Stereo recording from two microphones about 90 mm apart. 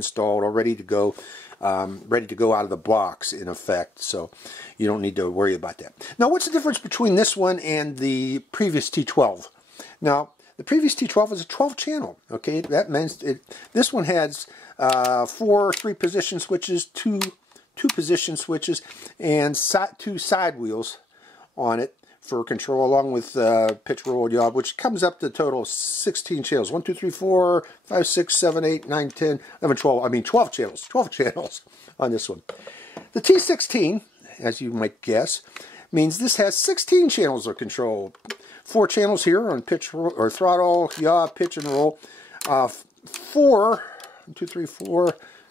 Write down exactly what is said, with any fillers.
installed, all ready to go, um, ready to go out of the box in effect, so you don't need to worry about that. Now, what's the difference between this one and the previous T twelve? Now, the previous T twelve is a twelve channel, okay? That means it, this one has uh, four three-position switches, two two-position switches, and si two side wheels on it for control, along with uh, pitch, roll, yaw, which comes up to a total of sixteen channels. one, two, three, four, five, six, seven, eight, nine, ten, eleven, twelve. I mean, twelve channels. twelve channels on this one. The T sixteen, as you might guess, means this has sixteen channels of control. Four channels here on pitch or throttle, yaw, pitch, and roll. Uh, four, one, two, three, four,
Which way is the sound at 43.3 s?
25° left (ahead or behind).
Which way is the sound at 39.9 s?
40° left (ahead or behind).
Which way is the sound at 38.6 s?
25° left (ahead or behind).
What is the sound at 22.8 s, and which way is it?
Speech, 25° left (ahead or behind).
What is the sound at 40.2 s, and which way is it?
Speech, 25° left (ahead or behind).